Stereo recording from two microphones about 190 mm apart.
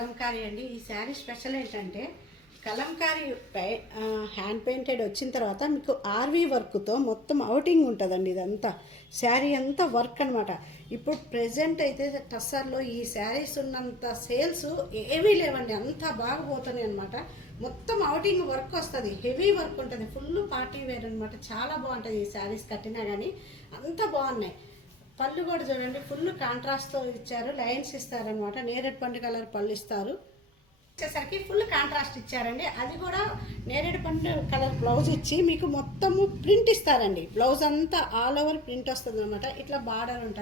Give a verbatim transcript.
కలంకారీ అండి. ఈ శారీ స్పెషల్ ఏంటంటే కలంకారీ హ్యాండ్ పెయింటెడ్ వచ్చిన తర్వాత మీకు ఆర్వీ వర్క్తో మొత్తం అవుటింగ్ ఉంటుందండి. ఇదంతా శారీ అంతా వర్క్ అనమాట. ఇప్పుడు ప్రెజెంట్ అయితే టస్సర్లో ఈ శారీస్ ఉన్నంత సేల్స్ ఏవీ లేవండి, అంతా బాగా పోతున్నాయి అనమాట. మొత్తం అవుటింగ్ వర్క్ వస్తుంది, హెవీ వర్క్ ఉంటుంది, ఫుల్ పార్టీ వేర్ అనమాట. చాలా బాగుంటుంది ఈ శారీస్ కట్టినా కానీ, అంత బాగున్నాయి. పళ్ళు కూడా చూడండి, ఫుల్ కాంట్రాస్ట్తో ఇచ్చారు, లైన్స్ ఇస్తారనమాట. నేరేడు పండు కలర్ పళ్ళు ఇస్తారు, వచ్చేసరికి ఫుల్ కాంట్రాస్ట్ ఇచ్చారండి. అది కూడా నేరేడు పండు కలర్ బ్లౌజ్ ఇచ్చి మీకు మొత్తము ప్రింట్ ఇస్తారండి. బ్లౌజ్ అంతా ఆల్ ఓవర్ ప్రింట్ వస్తుంది అనమాట. ఇట్లా బార్డర్ ఉంటుంది.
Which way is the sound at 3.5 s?
25° left (ahead or behind).